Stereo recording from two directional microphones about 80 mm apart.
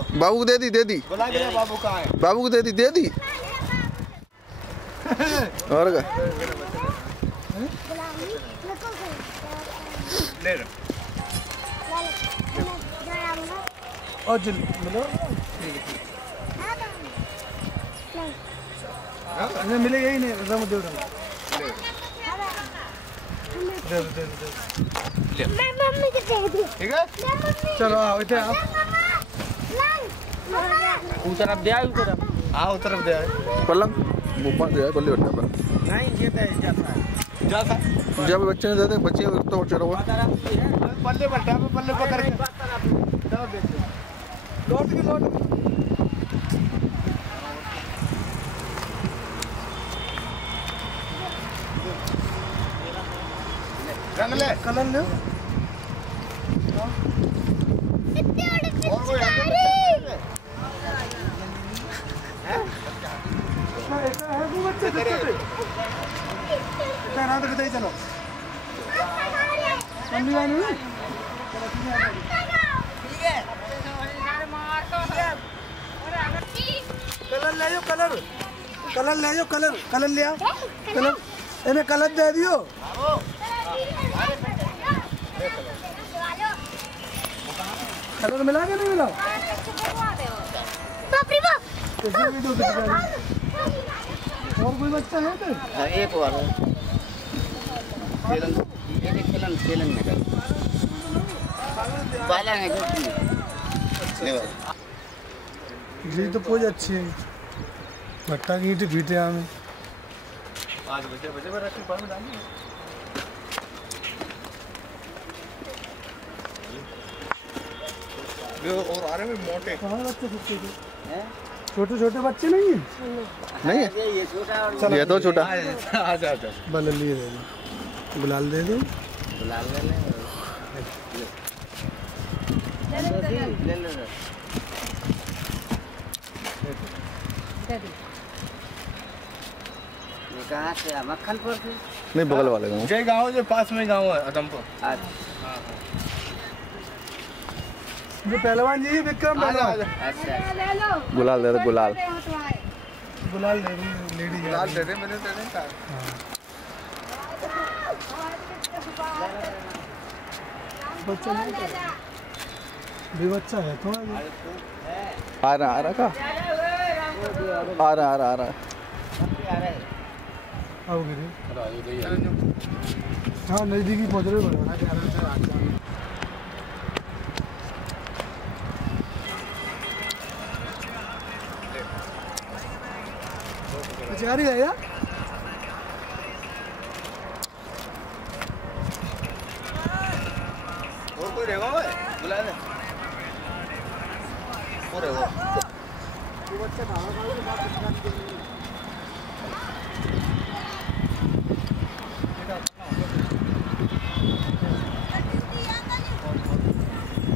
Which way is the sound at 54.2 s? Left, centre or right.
Centre.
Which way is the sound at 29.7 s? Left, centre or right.
Right.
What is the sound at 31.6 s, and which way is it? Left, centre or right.
Speech, centre.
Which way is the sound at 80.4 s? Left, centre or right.
Centre.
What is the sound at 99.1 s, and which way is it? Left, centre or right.
Speech, centre.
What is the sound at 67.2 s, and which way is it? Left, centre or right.
Speech, left.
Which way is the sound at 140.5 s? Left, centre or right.
Centre.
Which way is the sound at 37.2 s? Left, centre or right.
Centre.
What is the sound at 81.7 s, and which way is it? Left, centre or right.
Speech, left.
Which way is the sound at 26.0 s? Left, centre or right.
Left.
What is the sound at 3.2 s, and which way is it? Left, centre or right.
Children playing, left.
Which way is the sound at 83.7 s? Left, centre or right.
Centre.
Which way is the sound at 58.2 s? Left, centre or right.
Centre.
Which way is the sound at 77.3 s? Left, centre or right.
Centre.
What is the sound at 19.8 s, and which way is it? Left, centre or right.
A man's voice, centre.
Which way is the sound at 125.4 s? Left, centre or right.
Centre.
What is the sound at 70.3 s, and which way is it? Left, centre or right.
A child's voice, centre.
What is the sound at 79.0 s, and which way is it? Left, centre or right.
Speech, left.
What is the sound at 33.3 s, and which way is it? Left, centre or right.
Speech, right.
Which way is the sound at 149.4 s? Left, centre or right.
Centre.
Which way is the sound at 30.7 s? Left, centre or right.
Right.